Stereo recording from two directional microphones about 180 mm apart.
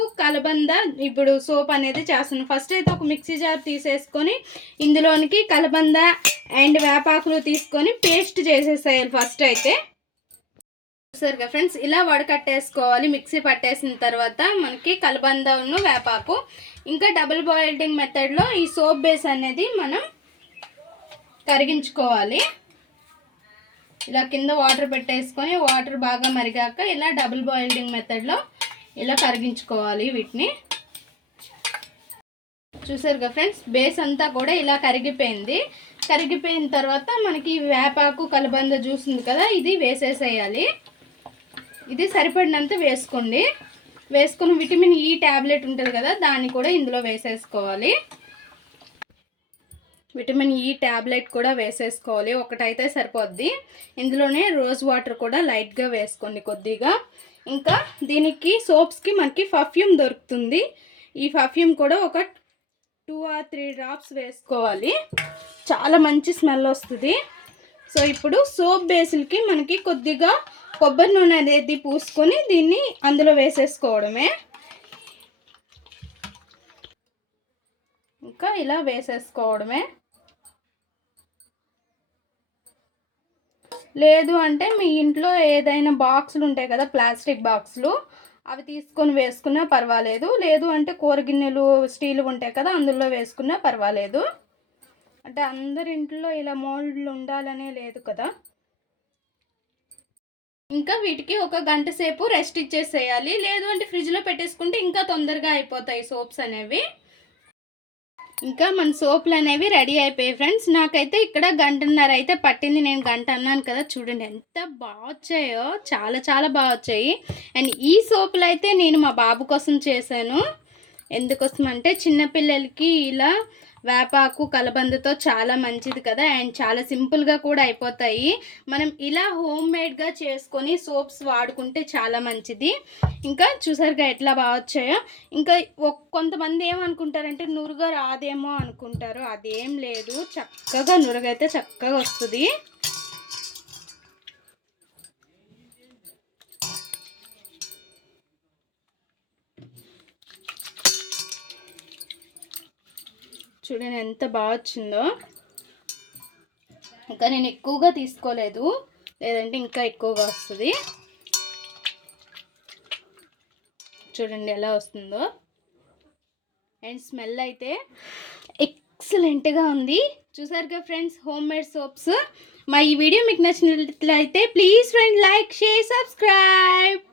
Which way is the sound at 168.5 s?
25° left (ahead or behind).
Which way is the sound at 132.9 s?
40° left (ahead or behind).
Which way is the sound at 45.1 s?
45° left (ahead or behind).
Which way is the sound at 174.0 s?
40° left (ahead or behind).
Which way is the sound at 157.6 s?
50° left (ahead or behind).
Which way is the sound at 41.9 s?
45° left (ahead or behind).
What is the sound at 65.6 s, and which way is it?
A woman's voice, 20° left (ahead or behind).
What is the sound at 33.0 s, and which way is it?
Speech, 35° left (ahead or behind).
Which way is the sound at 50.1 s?
35° left (ahead or behind).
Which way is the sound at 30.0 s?
40° left (ahead or behind).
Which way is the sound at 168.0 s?
5° left (ahead or behind).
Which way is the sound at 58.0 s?
45° left (ahead or behind).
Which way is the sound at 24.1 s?
40° left (ahead or behind).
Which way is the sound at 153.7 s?
45° left (ahead or behind).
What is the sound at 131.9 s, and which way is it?
A woman's voice, 50° left (ahead or behind).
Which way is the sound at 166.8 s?
45° left (ahead or behind).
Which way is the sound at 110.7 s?
40° left (ahead or behind).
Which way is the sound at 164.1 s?
45° left (ahead or behind).